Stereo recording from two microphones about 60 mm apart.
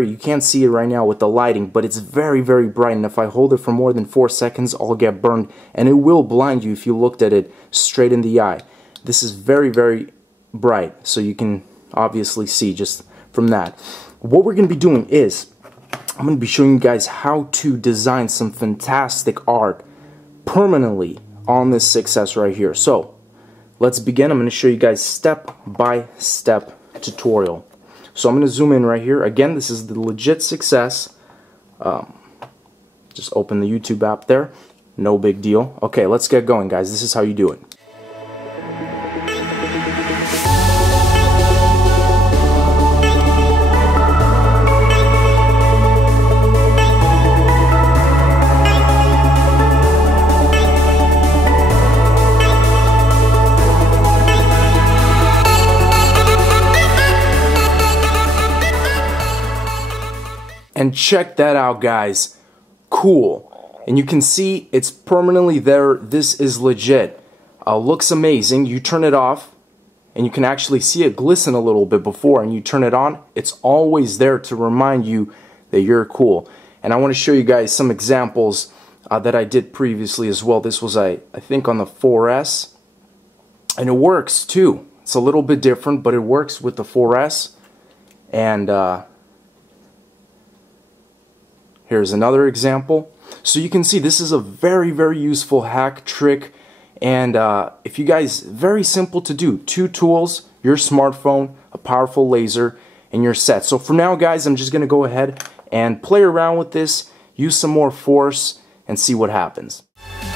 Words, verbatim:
You can't see it right now with the lighting, but it's very, very bright, and if I hold it for more than four seconds, I'll get burned, and it will blind you if you looked at it straight in the eye. This is very, very bright, so you can obviously see just from that. What we're going to be doing is, I'm going to be showing you guys how to design some fantastic art permanently on this six S right here. So, let's begin. I'm going to show you guys step-by-step tutorial. So I'm going to zoom in right here. Again, this is the legit six S. Um, just open the YouTube app there. No big deal. Okay, let's get going, guys. This is how you do it. And check that out, guys. Cool. And you can see it's permanently there. This is legit. Uh, looks amazing. You turn it off and you can actually see it glisten a little bit before, and you turn it on. It's always there to remind you that you're cool. And I want to show you guys some examples uh, that I did previously as well. This was, I, I think, on the four S. And it works too. It's a little bit different, but it works with the four S. And uh, here's another example. So you can see this is a very, very useful hack trick, and uh, if you guys, very simple to do. Two tools, your smartphone, a powerful laser, and you're set. So for now, guys, I'm just going to go ahead and play around with this, use some more force, and see what happens.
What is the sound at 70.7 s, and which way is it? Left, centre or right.
Speech, right.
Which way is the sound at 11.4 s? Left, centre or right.
Centre.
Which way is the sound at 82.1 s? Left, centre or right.
Right.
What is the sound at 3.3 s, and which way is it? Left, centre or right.
Speech, right.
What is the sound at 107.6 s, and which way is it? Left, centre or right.
Speech, centre.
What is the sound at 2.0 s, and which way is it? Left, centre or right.
Speech, right.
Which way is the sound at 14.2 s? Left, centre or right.
Right.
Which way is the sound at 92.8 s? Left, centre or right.
Right.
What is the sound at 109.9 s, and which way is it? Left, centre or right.
Music, centre.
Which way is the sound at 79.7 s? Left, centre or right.
Right.